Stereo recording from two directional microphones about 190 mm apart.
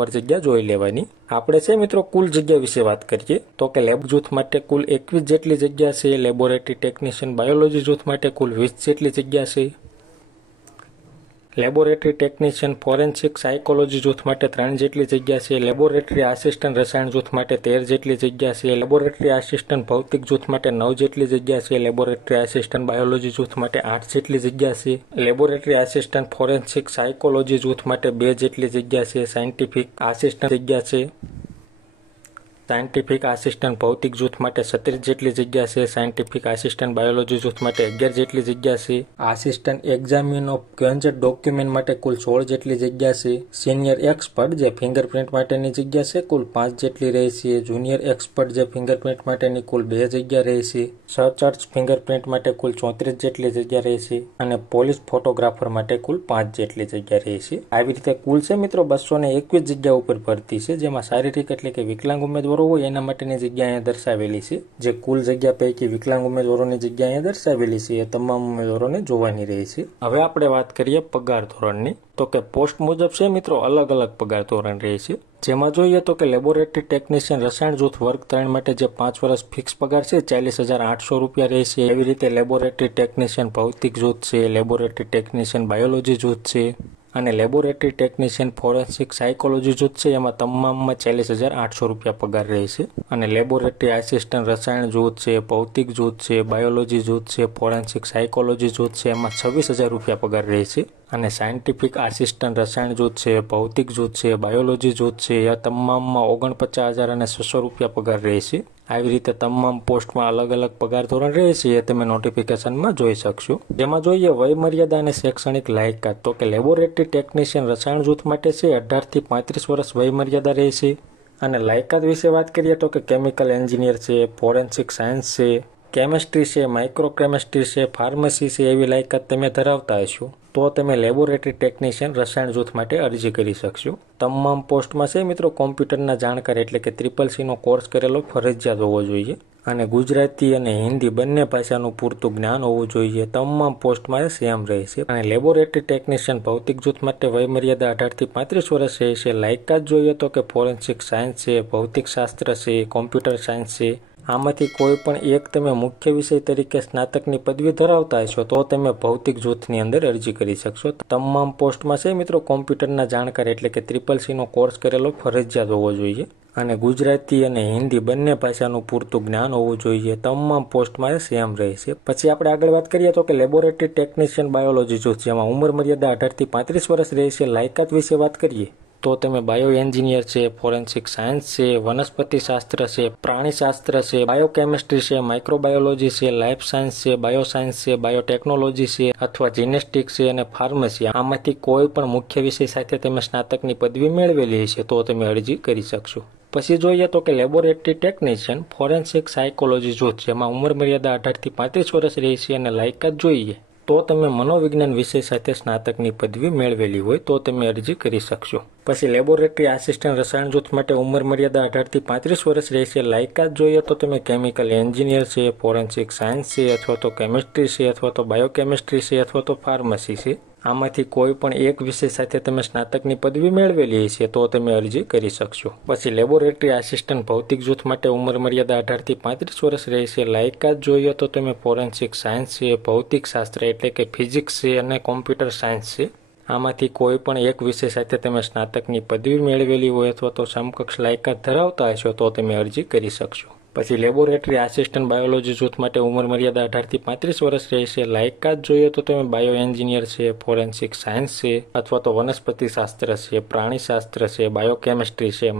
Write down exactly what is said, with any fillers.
जग्या जोई लेवानी। आपणे छे मित्रों कुल जग्या विषे बात करीए तो के लेब जूथ माटे कुल एकवीस जेटली जग्या छे। लेबोरेटरी टेक्निशियन बायोलॉजी जूथ माटे कुल वीस जेटली जग्या छे। लेबोरेटरी टेक्निशियन फोरेन्सिक साइकोलॉजी जूथ माटे त्रण जेटली जग्या छे। लेबोरेटरी आसिस्टंट रसायण जूथ माटे तेर जेटली जग्या छे। लेबोरेटरी आसिस्टंट भौतिक जूथ माटे नौ जेटली जग्या छे। लेबोरेटरी आसिस्टंट बायोलॉजी जूथ माटे आठ जेटली जग्या छे। लेबोरेटरी आसिस्टंट फोरेन्सिक साइकोलॉजी जूथ माटे बे जेटली जग्या छे। साइंटिफिक आसिस्टंट जग्या छे। साइंटिफिक आसिस्टंट भौतिक जूथ माटे सत्तर जेटली जग्या छे। साइंटिफिक आसिस्टंट बायोलॉजी जूथ माटे अगियार जेटली जग्या छे। आसिस्टंट एक्जामिन ऑफ गंजट डॉक्यूमेंट माटे कुल सोल जेटली जग्या छे। सीनियर एक्सपर्ट जे फिंगरप्रिंट माटेनी जग्या छे कुल पांच जेटली रहे छे। जूनियर एक्सपर्ट जे फिंगरप्रिंट माटेनी कुल बे जग्या रहे छे। सर्च फिंगरप्रिंट माटे कुल चौतरीस जेटली जग्या रहे छे अने पोलीस फोटोग्राफर माटे कुल पांच जेटली जग्या रहे छे। आवी रीते कुल छे मित्रों बसो ने एकवीस जग्या उपर भरती छे, जेमां शारीरिक एटले के विकलांग उम्मीदवारो होय एना माटेनी जग्या अहींया दर्शावेली छे। जे कुल जग्या पैकी विकलांग उम्मीदवारोनी जग्या अहींया दर्शावेली छे ए तमाम उम्मीदवारोने जोवानी रहे छे। हवे आपणे वात करीए पगार धोरणनी तो के पोस्ट मुजब छे मित्रों अलग अलग पगार धोरण रहे छे। जेमां जोईए तो के लेबोरेटरी टेक्निशियन रसायण जूथ वर्ग त्रण माटे जे पांच वर्ष फिक्स पगार छे चालीस हजार आठसो रुपया रहे छे। एवी रीते लेबोरेटरी टेक्निशियन भौतिक जूथ छे, लेबोरेटरी टेक्निशियन बायोलॉजी जूथ छे અને લેબોરેટરી ટેકનિશિયન ફોરેન્સિક સાયકોલોજી જૂથ છે એમાં તમામમાં ચાલીસ હજાર આઠસો રૂપિયા પગાર રહે છે। અને લેબોરેટરી આસિસ્ટન્ટ રસાયણ જૂથ છે, ભૌતિક જૂથ છે, બાયોલોજી જૂથ છે, ફોરેન્સિક સાયકોલોજી જૂથ છે એમાં છવ્વીસ હજાર રૂપિયા પગાર રહે છે। અને સાયન્ટિફિક આસિસ્ટન્ટ રસાયણ જૂથ છે, ભૌતિક જૂથ છે, બાયોલોજી જૂથ છે આ તમામમાં ઓગણપચાસ હજાર અને છસો રૂપિયા પગાર રહે છે। આવી રીતે તમામ પોસ્ટમાં અલગ અલગ પગાર ધોરણ રહે છે એ તમે નોટિફિકેશનમાં જોઈ શકશો। જેમાં જોઈએ વય મર્યાદા અને શૈક્ષણિક લાયકાત તો કે લેબોરેટરી ટેકનિશિયન રસાયણ જૂથ માટે છે અઢાર થી પાંત્રીસ વર્ષ વય મર્યાદા રહે છે। અને લાયકાત વિશે વાત કરીએ તો કે કેમિકલ એન્જિનિયર છે, ફોરેન્સિક સાયન્સ છે, કેમિસ્ટ્રી છે, માઇક્રો કેમિસ્ટ્રી છે, ફાર્મસી છે એવી લાયકાત તમે ધરાવતા હશો તો તમે લેબોરેટરી ટેકનિશિયન રસાયણ જૂથ માટે અરજી કરી શકશો। તમામ પોસ્ટમાં છે મિત્રો કોમ્પ્યુટરના જાણકાર એટલે કે ત્રિપલ સી નો કોર્સ કરેલો ફરજિયાત હોવો જોઈએ અને ગુજરાતી અને હિન્દી બંને ભાષાનું પૂરતું જ્ઞાન હોવું જોઈએ। તમામ પોસ્ટમાં સેમ રહે છે। અને લેબોરેટરી ટેકનિશિયન ભૌતિક જૂથ માટે વયમર્યાદા અઢાર થી પાંત્રીસ વર્ષ રહે છે। લાયકાત જોઈએ તો કે ફોરેન્સિક સાયન્સ છે, ભૌતિક શાસ્ત્ર છે, કોમ્પ્યુટર સાયન્સ છે આમાંથી કોઈ પણ એક તમે મુખ્ય વિષય તરીકે સ્નાતકની પદવી ધરાવતા હશો તો તમે ભૌતિક જૂથની અંદર અરજી કરી શકશો। તમામ પોસ્ટમાં છે મિત્રો કોમ્પ્યુટરના જાણકાર એટલે કે ત્રિપલ સી નો કોર્સ કરેલો ફરજિયાત હોવો જોઈએ અને ગુજરાતી અને હિન્દી બંને ભાષાનું પૂરતું જ્ઞાન હોવું જોઈએ। તમામ પોસ્ટમાં સેમ રહે છે। પછી આપણે આગળ વાત કરીએ તો કે લેબોરેટરી ટેકનિશિયન બાયોલોજી જૂથ જેમાં ઉંમર મર્યાદા અઢાર થી પાંત્રીસ વર્ષ રહે છે। લાયકાત વિશે વાત કરીએ તો તમે બાયો એન્જિનિયર છે, ફોરેન્સિક સાયન્સ છે, વનસ્પતિ શાસ્ત્ર છે, પ્રાણીશાસ્ત્ર છે, બાયોકેમિસ્ટ્રી છે, માઇક્રોબાયોલોજી છે, લાઈફ સાયન્સ છે, બાયોસાયન્સ છે, બાયોટેકનોલોજી છે અથવા જીનેસ્ટિક્સ છે અને ફાર્મસી આમાંથી કોઈ પણ મુખ્ય વિષય સાથે તમે સ્નાતકની પદવી મેળવેલી છે તો તમે અરજી કરી શકશો। પછી જોઈએ તો કે લેબોરેટરી ટેકનિશિયન ફોરેન્સિક સાયકોલોજી જૂથ જેમાં ઉંમર મર્યાદા અઢાર થી પાંત્રીસ વર્ષ રહે છે અને લાયકાત જોઈએ તો તમે મનોવિજ્ઞાન વિષય સાથે સ્નાતકની પદવી મેળવેલી હોય તો તમે અરજી કરી શકશો। પછી લેબોરેટરી આસિસ્ટન્ટ રસાયણ જૂથ માટે ઉંમર મર્યાદા અઢાર થી પાંત્રીસ વર્ષ રહે છે। લાયકાત જોઈએ તો તમે કેમિકલ એન્જિનિયર છે, ફોરેન્સિક સાયન્સ છે અથવા તો કેમિસ્ટ્રી છે અથવા તો બાયોકેમિસ્ટ્રી છે અથવા તો ફાર્મસી છે આમાંથી કોઈ પણ એક વિષય સાથે તમે સ્નાતકની પદવી મેળવેલી છે તો તમે અરજી કરી શકશો। પછી લેબોરેટરી આસિસ્ટન્ટ ભૌતિક જૂથ માટે ઉંમર મર્યાદા અઢાર થી પાંત્રીસ વર્ષ રહે છે। લાયકાત જોઈએ તો તમે ફોરેન્સિક સાયન્સ છે, ભૌતિક શાસ્ત્ર એટલે કે ફિઝિક્સ છે અને કોમ્પ્યુટર સાયન્સ છે આમાંથી કોઈ પણ એક વિષય સાથે તમે સ્નાતકની પદવી મેળવેલી હોય અથવા તો સમકક્ષ લાયકાત ધરાવતા હશો તો તમે અરજી કરી શકશો। પછી લેબોરેટરી આસિસ્ટન્ટ બાયોલોજી જૂથ માટે ઉંમર મર્યાદા અઢાર થી પાંત્રીસ વર્ષ રહે છે। લાયકાત જોઈએ તો તમે બાયો એન્જિનિયર છે, ફોરેન્સિક સાયન્સ છે અથવા તો વનસ્પતિ શાસ્ત્ર છે, પ્રાણીશાસ્ત્ર છે, બાયોકેમિસ્ટ્રી છે,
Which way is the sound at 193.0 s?
25° right (ahead or behind).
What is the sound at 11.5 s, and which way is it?
Speech, 25° right (ahead or behind).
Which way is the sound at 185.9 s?
30° right (ahead or behind).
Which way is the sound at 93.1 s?
45° right (ahead or behind).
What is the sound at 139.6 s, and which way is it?
Speech, 40° right (ahead or behind).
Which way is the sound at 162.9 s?
20° right (ahead or behind).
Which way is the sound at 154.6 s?
Centre (ahead or behind).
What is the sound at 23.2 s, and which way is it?
Speech, 25° right (ahead or behind).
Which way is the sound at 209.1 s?
40° right (ahead or behind).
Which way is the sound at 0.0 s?
25° right (ahead or behind).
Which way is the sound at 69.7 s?
30° right (ahead or behind).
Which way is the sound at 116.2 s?
40° right (ahead or behind).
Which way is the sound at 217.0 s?
40° right (ahead or behind).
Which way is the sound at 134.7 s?
25° right (ahead or behind).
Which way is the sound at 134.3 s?
10° right (ahead or behind).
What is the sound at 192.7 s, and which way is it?
Speech, 35° right (ahead or behind).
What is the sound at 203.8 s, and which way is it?
Speech, 40° right (ahead or behind).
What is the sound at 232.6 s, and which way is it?
Speech, 25° right (ahead or behind).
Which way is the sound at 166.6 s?
40° right (ahead or behind).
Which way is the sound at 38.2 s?
30° right (ahead or behind).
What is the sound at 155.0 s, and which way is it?
Speech, 25° right (ahead or behind).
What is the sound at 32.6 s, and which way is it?
Speech, 30° right (ahead or behind).